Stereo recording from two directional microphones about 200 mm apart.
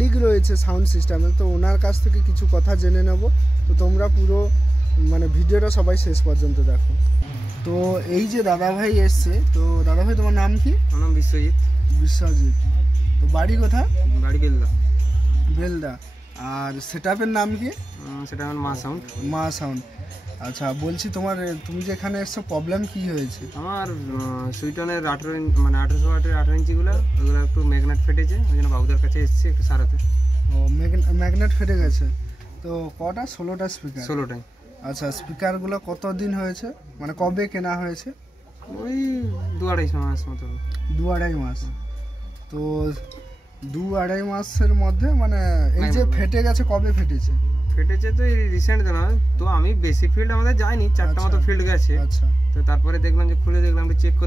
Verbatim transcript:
ঠিক রয়েছে সাউন্ড সিস্টেমে। তো ওনার কাছ থেকে কিছু কথা জেনে নেব। তো তোমরা পুরো মানে ভিডিওটা সবাই শেষ পর্যন্ত দেখো। তো এই যে দাদাভাই এসছে, তো দাদাভাই তোমার নাম কি? আমার নাম বিশ্বজিৎ। বিশ্বজিৎ, তো বাড়ি কোথায়? বাড়ি বেলদা। বেলদা। আর সেটআপের নাম কি? সেটা আমার মা সাউন্ড। মা সাউন্ড। আচ্ছা, বলছি তোমার তুমি যে এখানে এসছো প্রবলেম কি হয়েছে? আমার সুইটনের আঠেরো মানে আঠেরোশো ওয়াটের আঠেরো ইঞ্চিগুলো ওগুলো একটু ম্যাগনেট ফেটেছে, ওই জন্য বাবুদার কাছে এসেছি একটু সারাতে। ও ম্যাগনেট ফেটে গেছে। তো কটা? ষোলোটা স্পিকার? ষোলোটাই। আচ্ছা, স্পিকারগুলো কত দিন হয়েছে, মানে কবে কেনা হয়েছে? ওই দু আড়াই মাস মতো। দু আড়াই মাস। তো দু আড়াই মাসের মধ্যে মানে এই যে ফেটে গেছে, কবে ফেটেছে? ফেটেছে তো এই রিসেন্ট না, তো আমি বেশি ফিল্ড আমাদের যাইনি, চারটা মতো ফিল্ড গেছে। আচ্ছা, তো তারপরে দেখলাম যে খুলে দেখলাম চেক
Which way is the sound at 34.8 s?
Centre (ahead or behind).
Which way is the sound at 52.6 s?
15° left (ahead or behind).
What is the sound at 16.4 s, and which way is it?
Speech, 5° left (ahead or behind).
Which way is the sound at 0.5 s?
10° left (ahead or behind).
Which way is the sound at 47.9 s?
15° left (ahead or behind).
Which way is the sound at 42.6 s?
Centre (ahead or behind).